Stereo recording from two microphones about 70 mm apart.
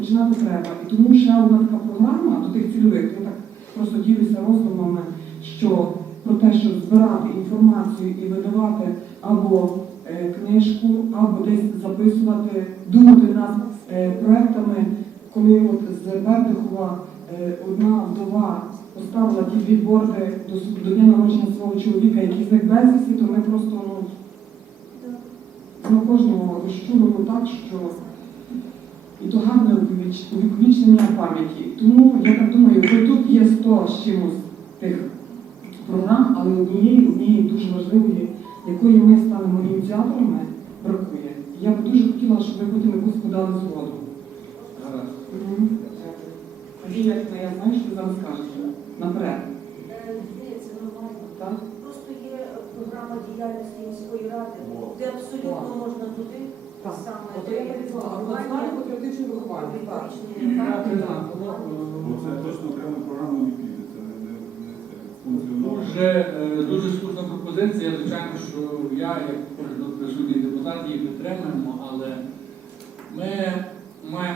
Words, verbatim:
Жна потреба. І тому ще одна така програма до тих цільових, я так просто ділюся роздумами, що про те, щоб збирати інформацію і видавати або е, книжку, або десь записувати, думати над е, проектами, коли от з Бердихова е, одна вдова поставила ті білборди до, до дня народження свого чоловіка, який зник безвісті, то ми просто ну, на кожного розчулимо так, що і то гарне увіковічнення пам'яті. Тому, я так думаю, тут є сто з чимось тих програм, але однієї, однієї дуже важливої, якої ми станемо ініціаторами, бракує. Я б дуже хотіла, щоб ви потім якусь подали згоду. Тоді, як я знаю, що ви зараз кажете. Наперед. Ні, це нормально. Так? Просто є програма діяльності міської ради, де абсолютно можна туди саме... Ото я передбала. Національне патріотичне виховання. Так. Це точно окрема програма не піде. Це не функціонує. Дуже, дуже слушна пропозиція. Звичайно, що я, як присутній депутат, її підтримуємо, але ми маємо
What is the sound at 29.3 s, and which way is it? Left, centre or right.
A man's voice, left.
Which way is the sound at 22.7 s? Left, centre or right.
Centre.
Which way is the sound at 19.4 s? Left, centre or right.
Centre.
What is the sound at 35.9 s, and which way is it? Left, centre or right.
A man's voice, left.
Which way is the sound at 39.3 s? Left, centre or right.
Centre.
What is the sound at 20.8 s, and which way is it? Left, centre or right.
A man's voice, left.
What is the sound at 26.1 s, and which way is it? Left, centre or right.
A man's voice, centre.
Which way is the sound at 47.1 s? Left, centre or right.
Left.